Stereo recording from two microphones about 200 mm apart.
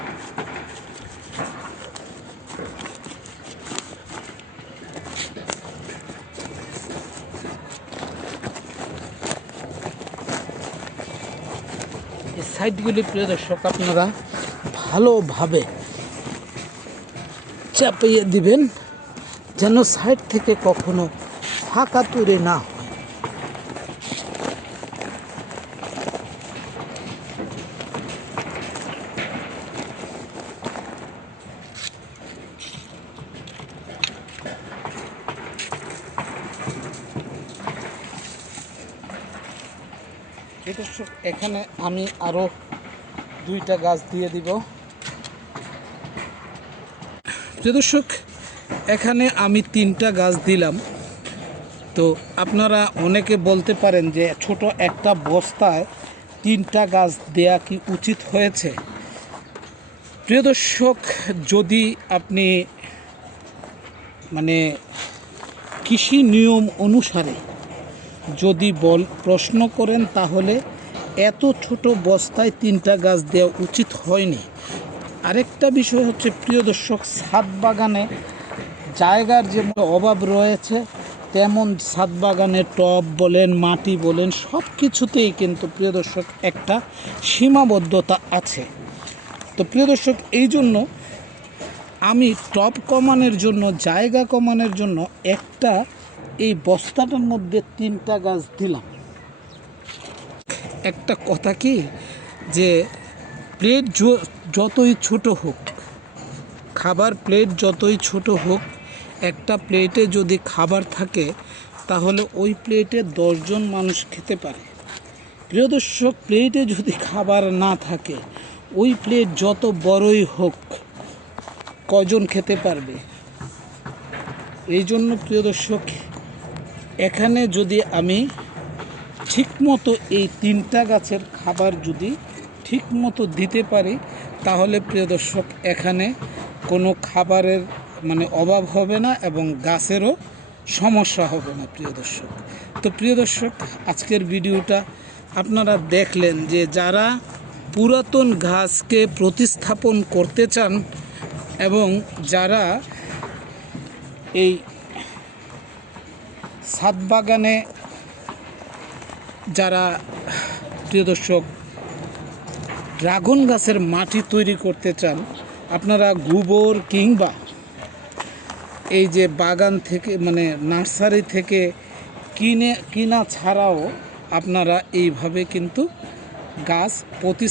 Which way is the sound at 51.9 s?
55° right (ahead or behind).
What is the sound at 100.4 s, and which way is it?
Speech, 60° right (ahead or behind).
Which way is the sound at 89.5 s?
35° right (ahead or behind).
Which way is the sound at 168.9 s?
50° right (ahead or behind).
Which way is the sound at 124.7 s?
40° right (ahead or behind).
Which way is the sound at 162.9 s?
50° right (ahead or behind).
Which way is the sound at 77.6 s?
25° right (ahead or behind).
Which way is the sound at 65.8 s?
30° right (ahead or behind).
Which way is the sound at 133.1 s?
40° right (ahead or behind).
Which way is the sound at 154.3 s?
40° right (ahead or behind).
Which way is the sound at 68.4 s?
35° right (ahead or behind).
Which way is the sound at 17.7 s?
25° right (ahead or behind).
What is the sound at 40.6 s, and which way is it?
Speech, 40° right (ahead or behind).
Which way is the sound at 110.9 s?
60° right (ahead or behind).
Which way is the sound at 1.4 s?
50° right (ahead or behind).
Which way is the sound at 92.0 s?
50° right (ahead or behind).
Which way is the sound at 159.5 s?
50° right (ahead or behind).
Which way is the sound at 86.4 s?
30° right (ahead or behind).